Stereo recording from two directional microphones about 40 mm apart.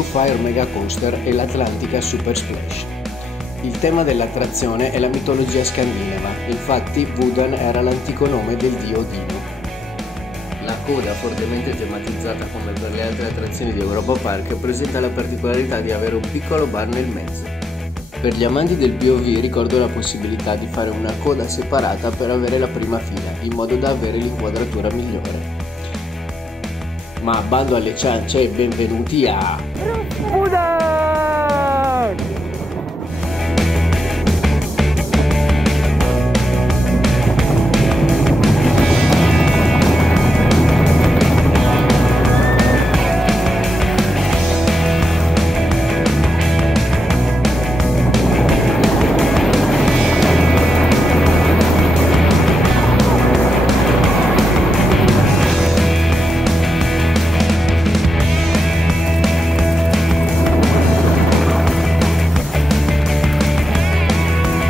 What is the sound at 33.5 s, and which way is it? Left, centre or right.
Music, centre.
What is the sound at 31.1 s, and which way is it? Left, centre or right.
Cat, right.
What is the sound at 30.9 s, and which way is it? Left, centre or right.
Cat, right.